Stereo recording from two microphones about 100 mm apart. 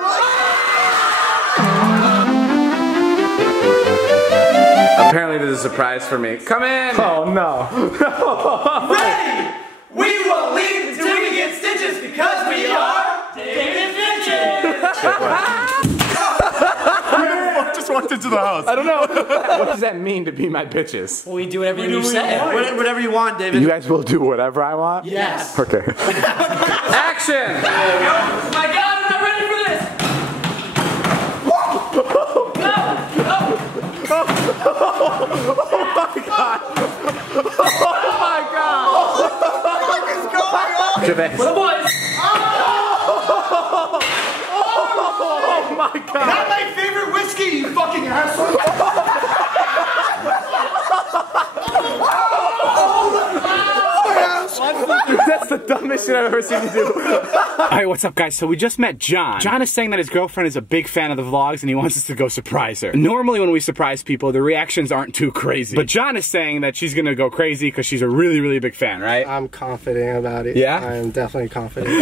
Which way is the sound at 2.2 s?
Centre (ahead or behind).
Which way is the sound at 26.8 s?
10° left (ahead or behind).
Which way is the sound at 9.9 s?
5° left (ahead or behind).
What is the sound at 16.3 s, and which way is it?
Chuckle, 5° left (ahead or behind).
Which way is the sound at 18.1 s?
Centre (ahead or behind).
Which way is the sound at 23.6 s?
55° right (ahead or behind).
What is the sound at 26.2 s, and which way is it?
Chuckle, 15° left (ahead or behind).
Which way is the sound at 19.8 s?
60° right (ahead or behind).